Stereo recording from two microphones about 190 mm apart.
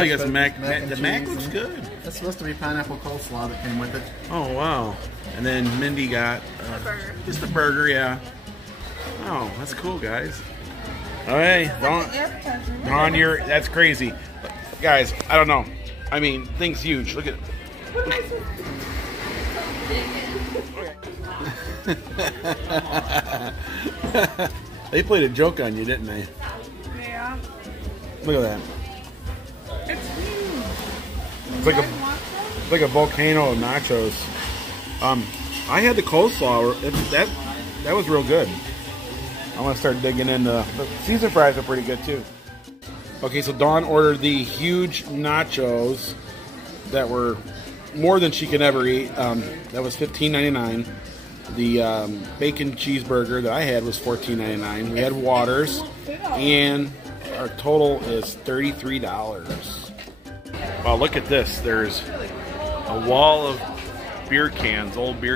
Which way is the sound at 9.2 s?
Centre (ahead or behind).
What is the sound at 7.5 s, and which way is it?
Speech, centre (ahead or behind).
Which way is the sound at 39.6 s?
15° right (ahead or behind).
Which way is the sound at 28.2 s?
15° right (ahead or behind).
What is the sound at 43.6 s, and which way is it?
A man's voice, centre (ahead or behind).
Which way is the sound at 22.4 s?
25° right (ahead or behind).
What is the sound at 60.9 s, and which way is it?
Speech, 5° right (ahead or behind).